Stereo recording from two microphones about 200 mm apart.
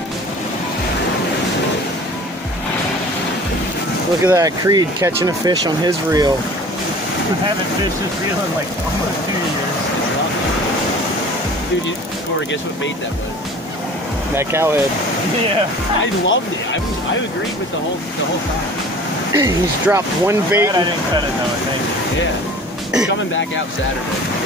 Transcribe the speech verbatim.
Look at that, Creed catching a fish on his reel. I haven't fished this reel in like almost two years. Dude, you, Corey, guess what bait that was? That cowhead. Yeah. I loved it. I, I agreed with the whole the whole time. He's dropped one I'm bait. I didn't cut it though, I think. Yeah. He's coming back out Saturday.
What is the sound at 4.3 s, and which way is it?
Speech, 15° right (ahead or behind).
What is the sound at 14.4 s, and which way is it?
Speech, 15° right (ahead or behind).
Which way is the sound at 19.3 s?
15° right (ahead or behind).